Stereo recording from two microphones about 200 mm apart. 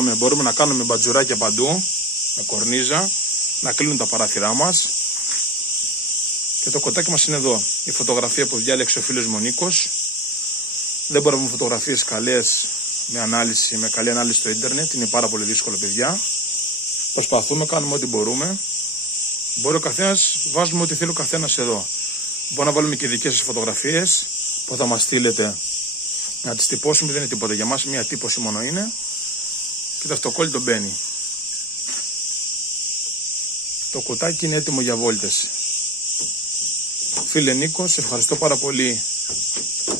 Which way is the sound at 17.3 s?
25° left (ahead or behind).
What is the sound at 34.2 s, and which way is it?
Speech, 20° left (ahead or behind).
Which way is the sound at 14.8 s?
20° left (ahead or behind).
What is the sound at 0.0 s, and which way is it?
Speech, 25° left (ahead or behind).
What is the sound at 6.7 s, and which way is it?
Speech, 10° left (ahead or behind).